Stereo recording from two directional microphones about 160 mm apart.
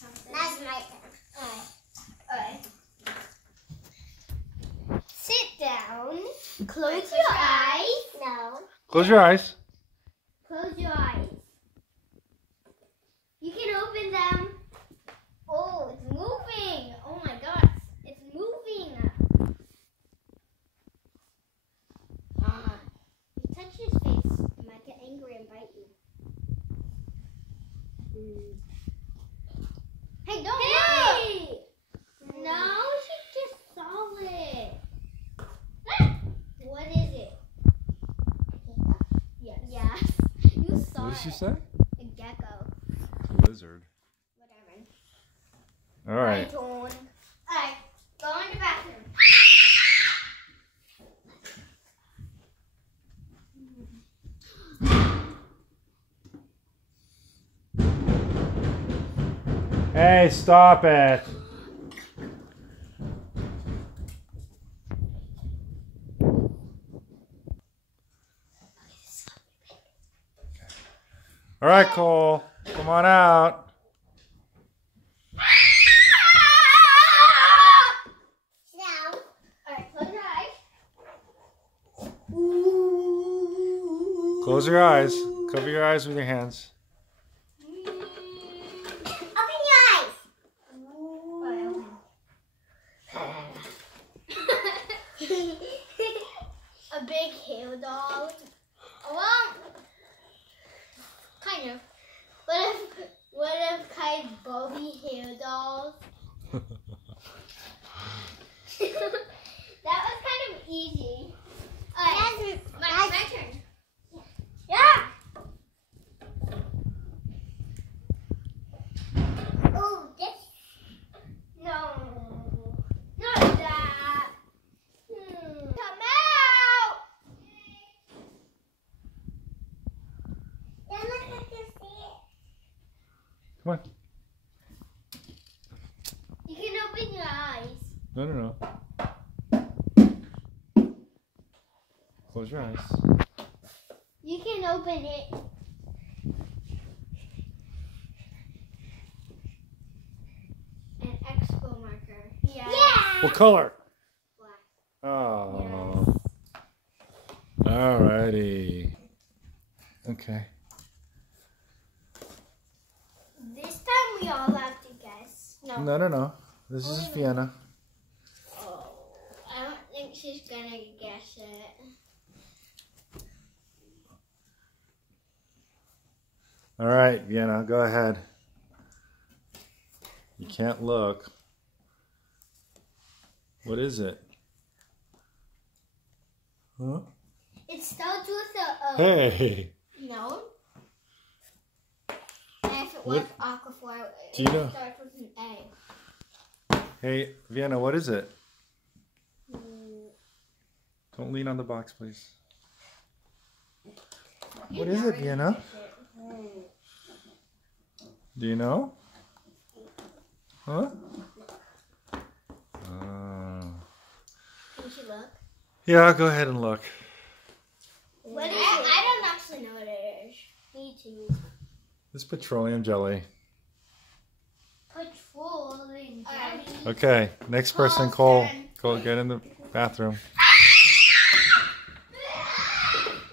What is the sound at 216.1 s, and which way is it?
A man's voice, 5° right (ahead or behind).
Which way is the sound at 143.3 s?
10° right (ahead or behind).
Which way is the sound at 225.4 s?
20° left (ahead or behind).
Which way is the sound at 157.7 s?
30° right (ahead or behind).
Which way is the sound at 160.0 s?
25° right (ahead or behind).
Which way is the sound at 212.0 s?
Centre (ahead or behind).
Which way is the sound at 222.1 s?
20° right (ahead or behind).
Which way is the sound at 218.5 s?
30° right (ahead or behind).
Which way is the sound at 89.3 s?
40° right (ahead or behind).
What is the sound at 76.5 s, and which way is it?
Singing, 20° right (ahead or behind).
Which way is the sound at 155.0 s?
30° right (ahead or behind).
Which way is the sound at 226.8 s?
20° right (ahead or behind).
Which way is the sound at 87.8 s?
5° right (ahead or behind).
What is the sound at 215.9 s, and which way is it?
A man's voice, 15° left (ahead or behind).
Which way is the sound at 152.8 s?
30° right (ahead or behind).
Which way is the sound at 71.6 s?
Centre (ahead or behind).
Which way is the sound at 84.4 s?
Centre (ahead or behind).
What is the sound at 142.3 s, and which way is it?
Speech, 40° right (ahead or behind).